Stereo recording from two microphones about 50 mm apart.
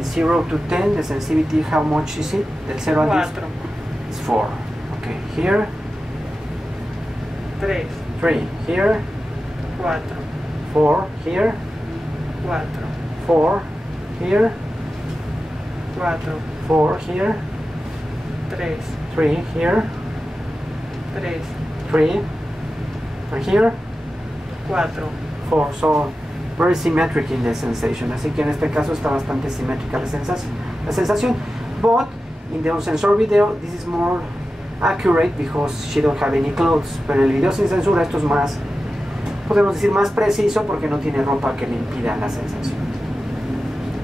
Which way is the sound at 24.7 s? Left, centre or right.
Centre.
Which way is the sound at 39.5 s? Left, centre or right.
Centre.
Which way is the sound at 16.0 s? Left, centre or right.
Centre.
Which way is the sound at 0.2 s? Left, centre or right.
Centre.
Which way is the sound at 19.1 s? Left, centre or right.
Centre.